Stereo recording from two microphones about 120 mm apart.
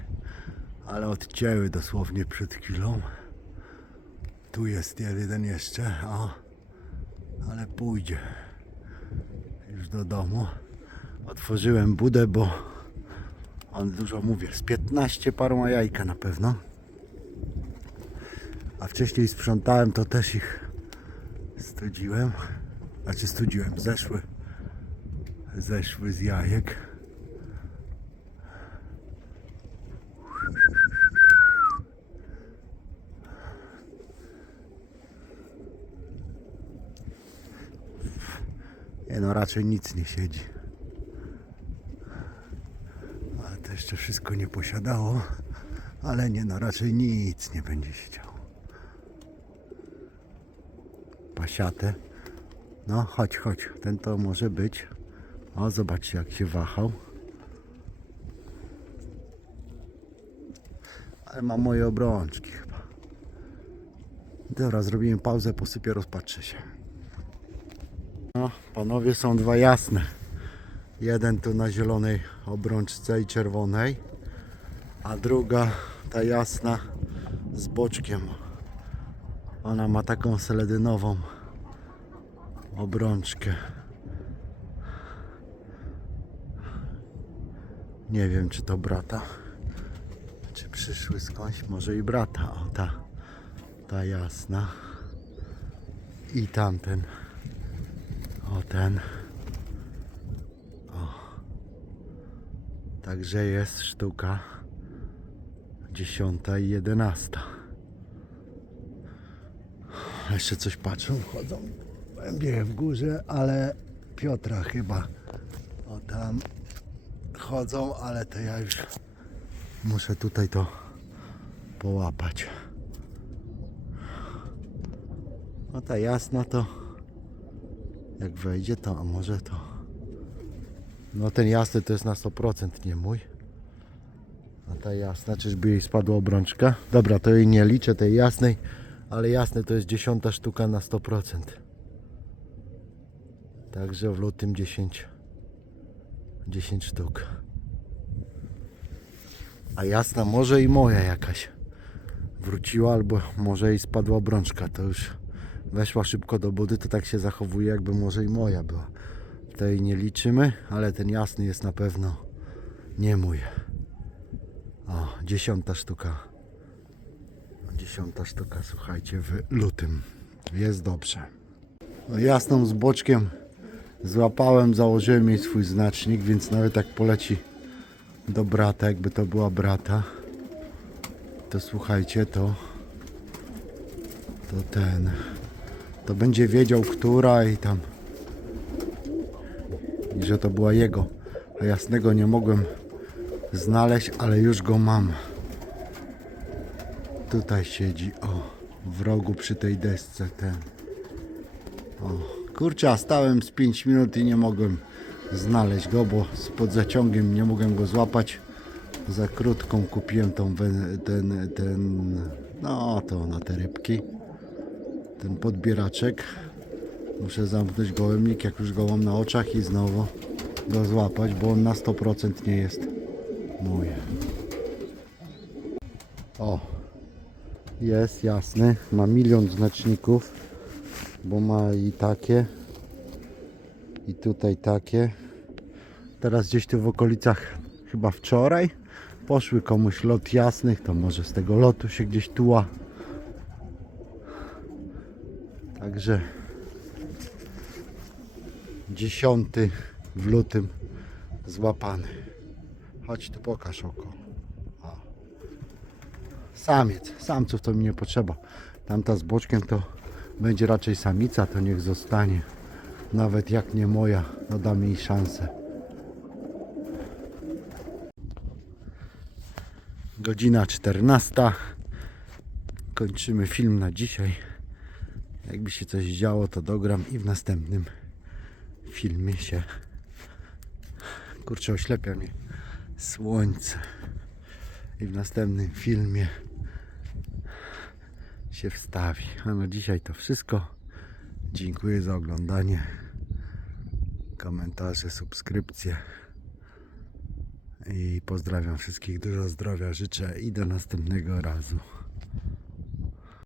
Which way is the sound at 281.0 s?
Centre (ahead or behind).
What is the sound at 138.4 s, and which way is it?
Speech, 10° right (ahead or behind).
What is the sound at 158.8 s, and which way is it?
Speech, 15° right (ahead or behind).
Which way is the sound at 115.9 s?
5° left (ahead or behind).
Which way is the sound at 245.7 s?
5° right (ahead or behind).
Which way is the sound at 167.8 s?
25° right (ahead or behind).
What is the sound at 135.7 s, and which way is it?
Speech, 15° right (ahead or behind).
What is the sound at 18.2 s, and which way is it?
Speech, 20° right (ahead or behind).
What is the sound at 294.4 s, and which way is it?
Speech, 25° right (ahead or behind).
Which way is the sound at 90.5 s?
30° right (ahead or behind).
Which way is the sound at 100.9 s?
5° right (ahead or behind).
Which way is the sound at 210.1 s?
Centre (ahead or behind).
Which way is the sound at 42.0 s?
25° right (ahead or behind).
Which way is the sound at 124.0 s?
5° right (ahead or behind).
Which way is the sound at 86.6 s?
5° left (ahead or behind).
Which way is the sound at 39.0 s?
25° right (ahead or behind).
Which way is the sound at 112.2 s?
Centre (ahead or behind).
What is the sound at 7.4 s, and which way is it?
Speech, 5° right (ahead or behind).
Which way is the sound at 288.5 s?
10° right (ahead or behind).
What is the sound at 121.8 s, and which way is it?
Speech, 5° right (ahead or behind).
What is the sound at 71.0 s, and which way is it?
Speech, centre (ahead or behind).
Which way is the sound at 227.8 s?
10° right (ahead or behind).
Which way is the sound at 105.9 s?
10° right (ahead or behind).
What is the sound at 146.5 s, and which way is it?
Speech, 10° right (ahead or behind).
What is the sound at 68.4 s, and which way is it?
Speech, 15° right (ahead or behind).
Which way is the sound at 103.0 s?
5° right (ahead or behind).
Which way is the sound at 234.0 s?
Centre (ahead or behind).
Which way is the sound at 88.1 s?
Centre (ahead or behind).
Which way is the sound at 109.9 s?
Centre (ahead or behind).